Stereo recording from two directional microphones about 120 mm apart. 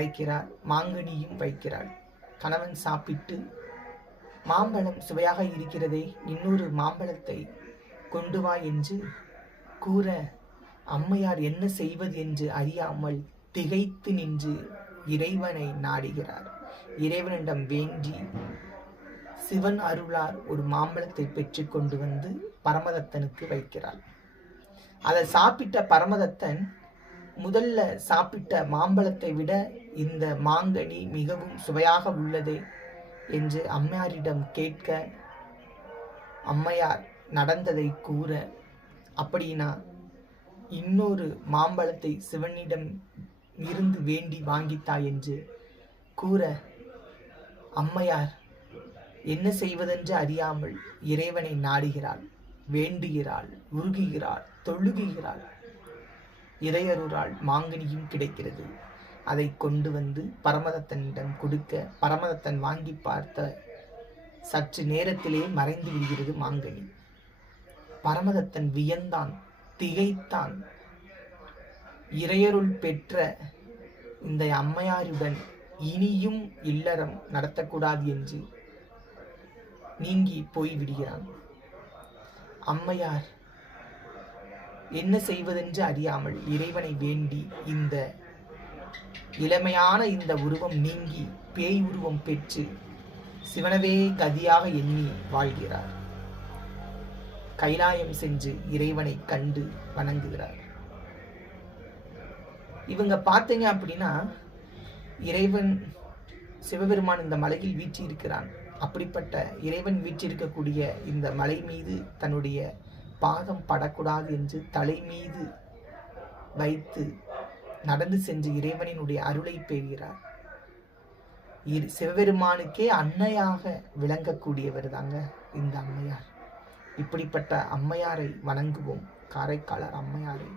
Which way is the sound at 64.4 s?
35° right (ahead or behind).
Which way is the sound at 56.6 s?
35° right (ahead or behind).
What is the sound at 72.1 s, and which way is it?
A man's voice, 35° right (ahead or behind).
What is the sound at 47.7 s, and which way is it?
Speech, 40° right (ahead or behind).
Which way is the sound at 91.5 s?
40° right (ahead or behind).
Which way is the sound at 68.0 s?
35° right (ahead or behind).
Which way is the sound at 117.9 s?
40° right (ahead or behind).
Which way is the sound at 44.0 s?
40° right (ahead or behind).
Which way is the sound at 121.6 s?
35° right (ahead or behind).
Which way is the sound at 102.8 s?
40° right (ahead or behind).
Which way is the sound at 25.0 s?
35° right (ahead or behind).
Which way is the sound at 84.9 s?
35° right (ahead or behind).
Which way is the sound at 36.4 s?
35° right (ahead or behind).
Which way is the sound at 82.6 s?
40° right (ahead or behind).